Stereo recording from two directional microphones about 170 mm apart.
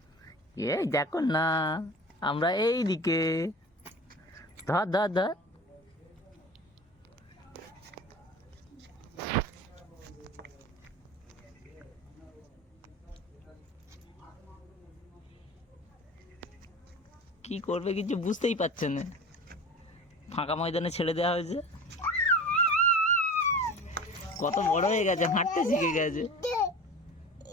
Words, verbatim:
এ দেখো না, আমরা এই দিকে। ধর ধর ধর। কি করবে কিছু বুঝতেই পারছে না, ফাঁকা ময়দানে ছেড়ে দেওয়া হয়েছে। কত বড় হয়ে গেছে, হাঁটতে শিখে গেছে।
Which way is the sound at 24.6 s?
45° left (ahead or behind).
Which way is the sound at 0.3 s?
20° left (ahead or behind).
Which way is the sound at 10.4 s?
75° right (ahead or behind).